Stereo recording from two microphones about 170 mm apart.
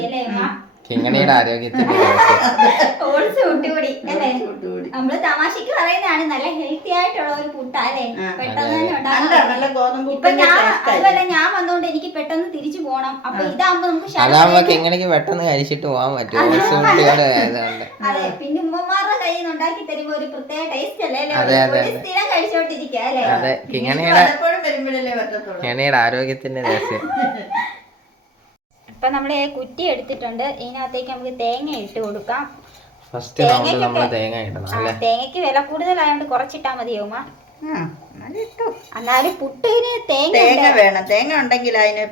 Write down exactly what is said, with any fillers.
കിങ്ങണിയുടെ ആരോഗ്യത്തിന് ഓട്സ് പുട്ടുപൊടി അല്ലേ? നമ്മള് തമാശക്ക് പറയുന്നതാണ്, നല്ല ഹെൽത്തി ആയിട്ടുള്ള ഒരു പുട്ടാ അല്ലേ? പെട്ടെന്ന് തന്നെ ഉണ്ടാകും. ഇപ്പൊ ഞാൻ അതുപോലെ ഞാൻ വന്നോണ്ട് എനിക്ക് പെട്ടെന്ന് തിരിച്ചു പോണം. അപ്പൊ ഇതാകുമ്പോ നമുക്ക് അതാകുമ്പോ കിങ്ങണിക്ക് പെട്ടെന്ന് കഴിച്ചിട്ട് പോകാൻ പറ്റും. അതെ, പിന്നെ ഉമ്മമാരുടെ കയ്യിൽ നിന്ന് ഉണ്ടാക്കി തരുമ്പോ ഒരു പ്രത്യേക ടേസ്റ്റ് അല്ലേ? സ്ഥിരം കഴിച്ചോണ്ടിരിക്കുക അല്ലേ? അതെ, കിങ്ങണിയുടെ കിങ്ങണിയുടെ ആരോഗ്യത്തിന്റെ രഹസ്യം. ഇപ്പൊ നമ്മള് കുറ്റി എടുത്തിട്ടുണ്ട്. ഇതിനകത്തേക്ക് നമുക്ക് തേങ്ങ ഇട്ട് കൊടുക്കാം. തേങ്ങക്ക് വില കൂടുതലായോണ്ട് കുറച്ചിട്ടാ മതിയോ? എന്നാലും പുട്ടിന് തേങ്ങ വേണം. തേങ്ങ ഉണ്ടെങ്കിൽ അതിന്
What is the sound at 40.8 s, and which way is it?
A woman's voice, 60° left (ahead or behind).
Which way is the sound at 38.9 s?
20° right (ahead or behind).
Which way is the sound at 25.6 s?
10° right (ahead or behind).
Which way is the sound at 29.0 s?
40° right (ahead or behind).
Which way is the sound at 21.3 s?
20° right (ahead or behind).